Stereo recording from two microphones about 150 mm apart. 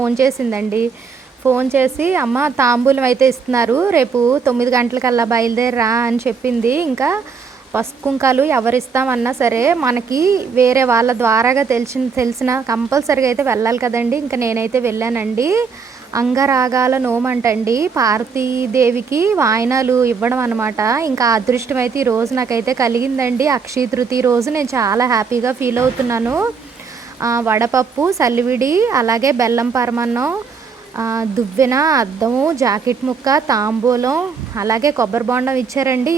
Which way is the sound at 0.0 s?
20° right (ahead or behind).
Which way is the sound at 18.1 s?
20° right (ahead or behind).